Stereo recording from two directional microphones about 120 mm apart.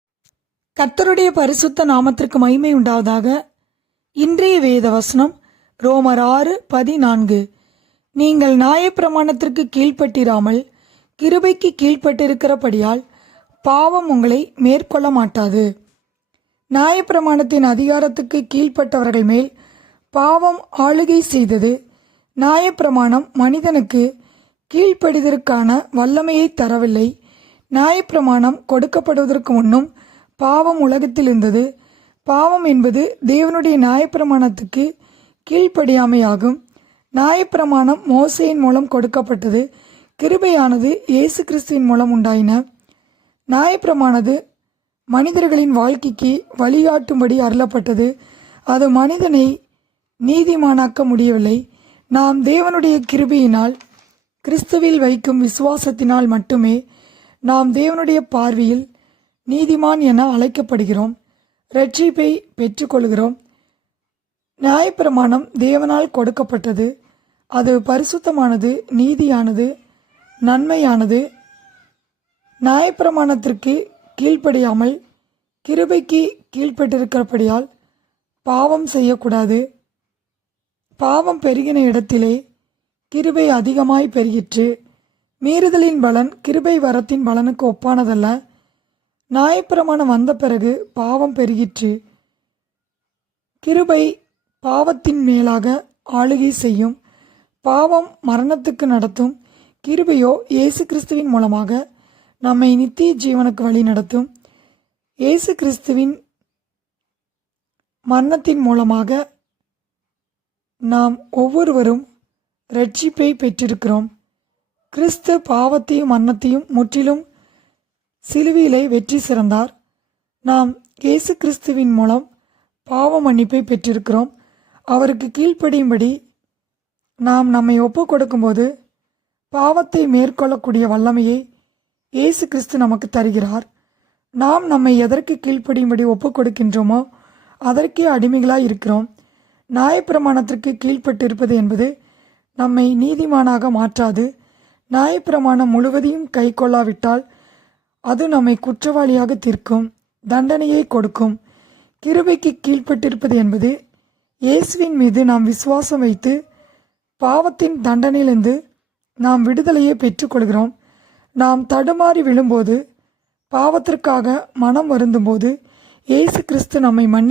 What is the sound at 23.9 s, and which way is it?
A woman's voice, 45° right (ahead or behind).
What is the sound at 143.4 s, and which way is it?
Speech, 35° right (ahead or behind).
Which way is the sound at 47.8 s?
40° right (ahead or behind).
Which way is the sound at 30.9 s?
50° right (ahead or behind).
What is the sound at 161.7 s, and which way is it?
Speech, 40° right (ahead or behind).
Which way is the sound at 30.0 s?
45° right (ahead or behind).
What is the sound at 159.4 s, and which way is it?
Speech, 35° right (ahead or behind).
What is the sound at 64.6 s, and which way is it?
Speech, 40° right (ahead or behind).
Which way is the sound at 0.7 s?
50° right (ahead or behind).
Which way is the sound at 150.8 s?
25° right (ahead or behind).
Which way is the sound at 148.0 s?
40° right (ahead or behind).